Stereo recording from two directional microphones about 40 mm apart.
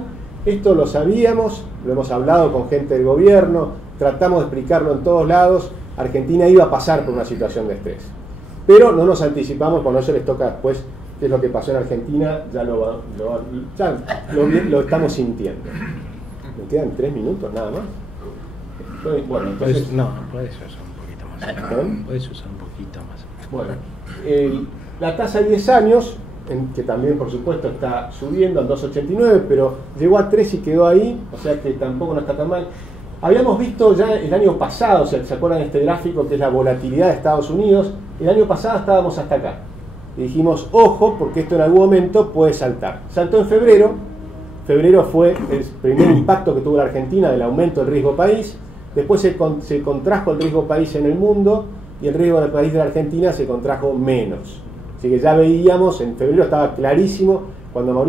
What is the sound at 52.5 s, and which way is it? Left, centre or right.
Speech, right.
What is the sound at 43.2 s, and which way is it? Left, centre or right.
Speech, right.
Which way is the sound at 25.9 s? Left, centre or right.
Right.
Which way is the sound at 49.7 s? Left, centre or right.
Right.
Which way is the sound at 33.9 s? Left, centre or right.
Right.